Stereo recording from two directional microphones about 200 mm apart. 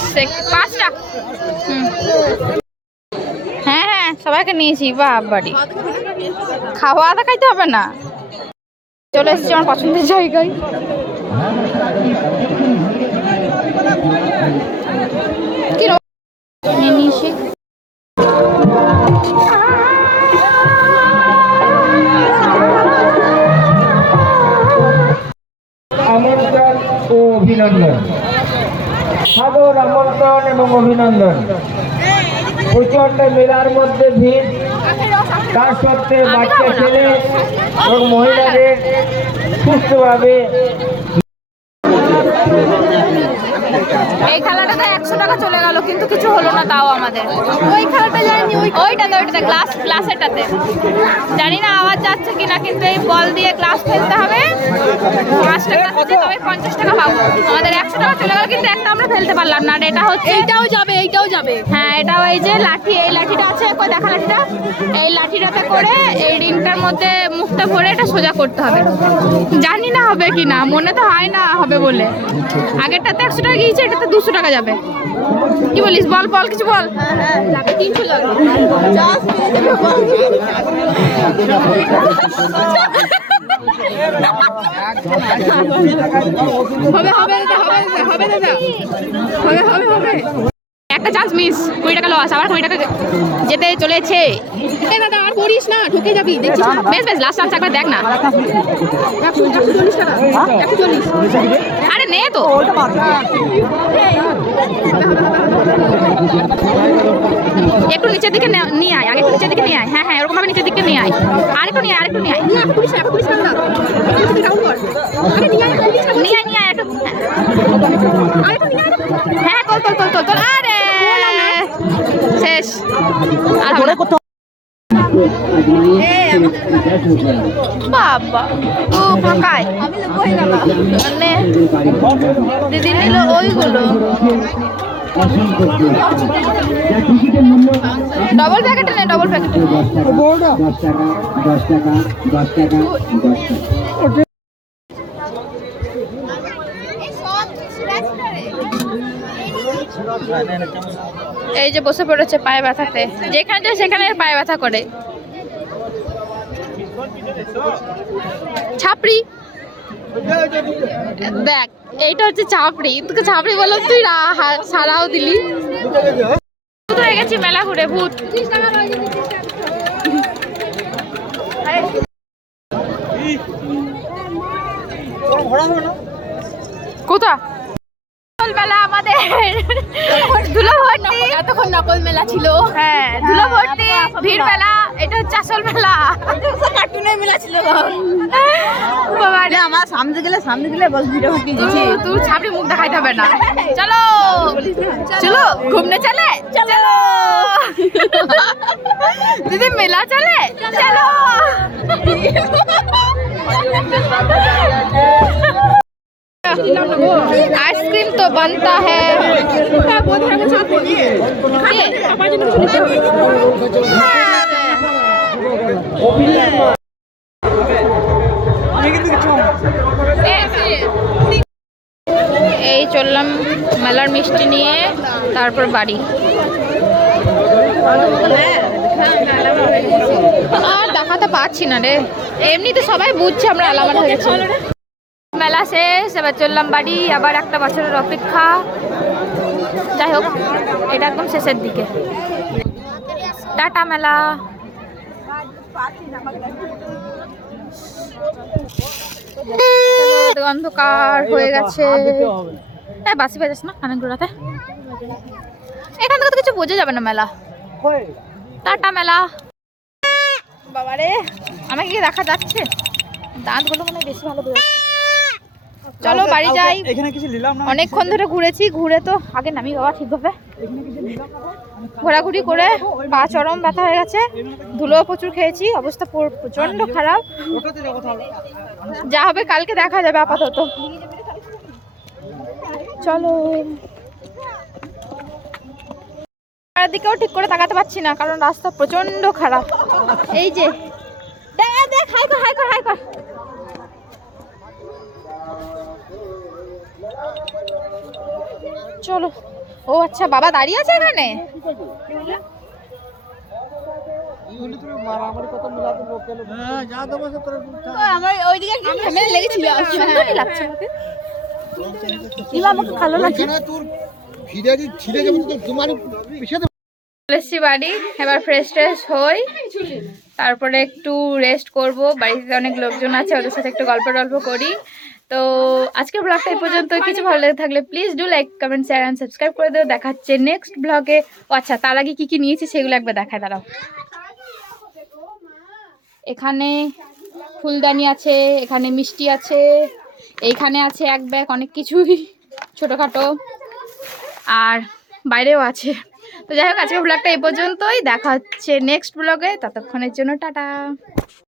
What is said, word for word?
পাঁচটা হুম হ্যাঁ হ্যাঁ সবাইকে নিয়েছি বাপ বাড়ি খাওয়া দাওয়া খাইতে হবে না চলে এসেছি আমার পছন্দের জায়গায় কি নিয়েছি আমন্ত্রণ ও অভিনন্দন সাদর আমন্ত্রণ এবং অভিনন্দন প্রচন্ড মেলার মধ্যে ভিড় তার সত্ত্বে বাচ্চা ছেলে এবং মহিলাদের সুস্থভাবে এই খেলাটাতে একশো টাকা চলে গেল কিন্তু কিছু হলো না তাও আমাদের ওই খেলাটা জানি ওইটাতে ওইটাতে ক্লাস ক্লাসেরটাতে জানি না আওয়াজ যাচ্ছে কিনা কিন্তু এই বল দিয়ে ক্লাস খেলতে হবে পাঁচটা ক্লাস হচ্ছে তবে পঞ্চাশ টাকা পাবো আমাদের একশো টাকা চলে গেল কিন্তু একটা আমরা ফেলতে পারলাম না আর এটা হচ্ছে এইটাও যাবে এইটাও যাবে হ্যাঁ এটাও এই যে লাঠি এই লাঠিটা আছে কই দেখা লাঠিটা এই লাঠিটাতে করে এই রিংটার মধ্যে মুখটা ভরে এটা সোজা করতে হবে জানি না হবে কিনা মনে তো হয় না হবে বলে আগেরটাতে একশো টাকা গিয়েছে এটাতে দুশো টাকা যাবে কি বলিস বল বল কিছু বল যাবে তিনশো লাগবে হবে হবে হবে দাদা হবে হবে হবে একটা চান্স মিস কুড়ি টাকা লস আবার কুড়ি টাকা যেতে চলেছে দাদা আর করিস না ঠকে যাবি দেখছিস বেশ বেশ লাস্ট চান্স একবার দেখ না একশো চল্লিশ টাকা একশো চল্লিশ আরে নে তো একটু নিচের দিকে নিয়ে আয় আগে একটু নিচের দিকে নিয়ে আয় হ্যাঁ হ্যাঁ এরকম ভাবে নিচের দিকে নিয়ে আয় আর একটু নিয়ে আয় আর একটু নিয়ে আয় নিয়ে আয় নিয়ে আয় একটু হ্যাঁ তোল তোল তোল তোল তোল আরে শেষ আর হবে বাবা ও ফাঁকায় মানে দিদি নিল ওইগুলো ডবল প্যাকেট নে ডবল প্যাকেট দশ টাকা দশ টাকা দশ টাকা দশ টাকা এই যে বসে পড়েছে পায়ে ব্যথাতে যেখানে যায় সেখানে পায়ে ব্যথা করে ছাপড়ি দেখ এইটা হচ্ছে ছাপড়ি তোকে ছাপড়ি বললাম তুই সারাও দিলি ভূত হয়ে গেছি মেলা ঘুরে ভূত কোথা বেলা আমাদের ধুলো ভর্তি, এতক্ষণ নকল মেলা ছিল। হ্যাঁ, ধুলো ভর্তি ভিড় মেলা, এটা হচ্ছে আসল মেলা। কার্টুনের মেলা ছিল বাবা। আমার সামনে গেলে সামনে গেলে বস ভিড় হয়ে গেছে। তুই ছাপড়ি মুখ দেখাইতে হবে না। চলো চলো ঘুমনে চলে চলো দিদি, মেলা চলে চলো। आइसक्रीम तो बनता है। এই চললাম মেলার মিষ্টি নিয়ে, তারপর বাড়ি। আর দেখাতে পাচ্ছি না রে, এমনিতে সবাই বুঝছে আমরা আলামত হয়ে গেছি। মেলা শেষ, এবার চললাম বাড়ি। আবার একটা বছরের অপেক্ষা। যাই হোক, এটা একদম শেষের দিকে। টাটা মেলা। অন্ধকার হয়ে গেছে। বাসি বাজাস না কানাগুড়াতে, এখান থেকে তো কিছু বোঝা যাবে না মেলা। টাটা মেলা। বাবারে, আমাকে কি দেখা যাচ্ছে? দাঁতগুলো মানে বেশি ভালো বোঝা যাচ্ছে। চলো বাড়ি যাই। অনেকক্ষণ ধরে ঘুরেছি, ঘুরে তো আগে নামি বাবা ঠিকভাবে। ঘোরাঘুরি করে পা চরম ব্যথা হয়ে গেছে, ধুলো প্রচুর খেয়েছি, অবস্থা প্রচন্ড খারাপ। যা হবে কালকে দেখা যাবে, আপাতত চলো। দিকেও ঠিক করে তাকাতে পারছি না, কারণ রাস্তা প্রচন্ড খারাপ। এই যে দেখ, হাই কর হাই কর হাই কর। চলো। ও আচ্ছা, বাবা দাঁড়িয়ে আছে এখানে। বাড়ি এবার ফ্রেশ ট্রেশ হই, তারপরে একটু রেস্ট করব। বাড়িতে অনেক লোকজন আছে, ওদের সাথে একটু গল্প টল্প করি। তো আজকের ব্লগটা এই পর্যন্ত। কিছু ভালো লেগে থাকলে please do like, comment, share and subscribe করে দেবো। দেখাচ্ছে নেক্সট ব্লগে। ও আচ্ছা, তার আগে কী কী নিয়েছি সেগুলো একবার দেখায় দাঁড়াও। এখানে ফুলদানি আছে, এখানে মিষ্টি আছে, এইখানে আছে এক ব্যাগ অনেক কিছুই ছোটোখাটো, আর বাইরেও আছে। তো যাই হোক, আজকের ব্লগটা এই পর্যন্তই। দেখা হচ্ছে নেক্সট ব্লগে। ততক্ষণের জন্য টাটা।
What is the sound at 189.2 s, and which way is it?
Chatter, 5° left (ahead or behind).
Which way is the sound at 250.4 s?
10° left (ahead or behind).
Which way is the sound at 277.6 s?
50° left (ahead or behind).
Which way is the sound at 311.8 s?
45° left (ahead or behind).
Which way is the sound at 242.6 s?
55° left (ahead or behind).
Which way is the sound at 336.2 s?
20° right (ahead or behind).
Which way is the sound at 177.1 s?
5° left (ahead or behind).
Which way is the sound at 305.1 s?
10° left (ahead or behind).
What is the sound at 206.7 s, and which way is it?
Speech, 25° right (ahead or behind).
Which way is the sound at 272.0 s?
5° left (ahead or behind).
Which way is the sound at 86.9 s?
50° left (ahead or behind).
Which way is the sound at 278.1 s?
30° left (ahead or behind).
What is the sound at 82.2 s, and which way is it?
Speech, 55° left (ahead or behind).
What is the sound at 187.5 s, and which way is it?
Speech, 30° left (ahead or behind).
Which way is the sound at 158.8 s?
15° left (ahead or behind).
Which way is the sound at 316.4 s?
10° left (ahead or behind).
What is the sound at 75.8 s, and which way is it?
Speech, 5° right (ahead or behind).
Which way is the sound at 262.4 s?
55° left (ahead or behind).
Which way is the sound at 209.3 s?
55° left (ahead or behind).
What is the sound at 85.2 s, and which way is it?
Speech, 60° left (ahead or behind).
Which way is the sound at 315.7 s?
25° left (ahead or behind).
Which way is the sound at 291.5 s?
35° right (ahead or behind).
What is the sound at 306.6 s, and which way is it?
A woman's voice, 10° left (ahead or behind).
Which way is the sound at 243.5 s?
10° left (ahead or behind).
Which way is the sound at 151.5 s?
10° left (ahead or behind).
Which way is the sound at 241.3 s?
5° left (ahead or behind).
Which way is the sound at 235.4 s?
Centre (ahead or behind).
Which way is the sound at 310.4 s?
50° left (ahead or behind).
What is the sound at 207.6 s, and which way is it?
Speech, 5° left (ahead or behind).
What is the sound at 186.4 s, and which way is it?
Speech, 10° right (ahead or behind).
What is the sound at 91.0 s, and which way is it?
Speech, centre (ahead or behind).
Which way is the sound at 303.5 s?
30° right (ahead or behind).